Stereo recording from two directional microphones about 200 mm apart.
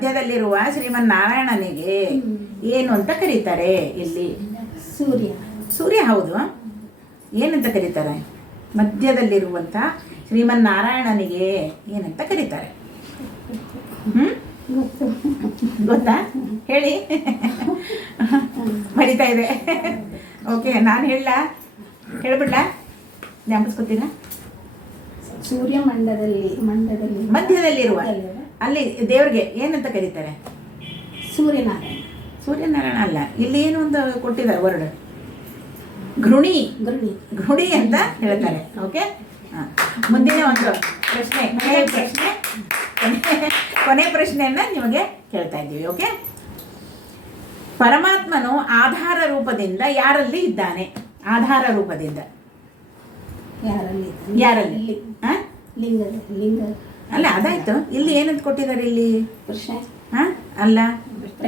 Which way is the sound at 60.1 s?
15° right (ahead or behind).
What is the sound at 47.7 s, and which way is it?
A woman's voice, 15° right (ahead or behind).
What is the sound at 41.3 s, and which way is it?
Speech, 50° left (ahead or behind).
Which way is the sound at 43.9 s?
15° right (ahead or behind).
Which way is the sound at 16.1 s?
10° right (ahead or behind).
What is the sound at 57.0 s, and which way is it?
A woman's voice, 10° right (ahead or behind).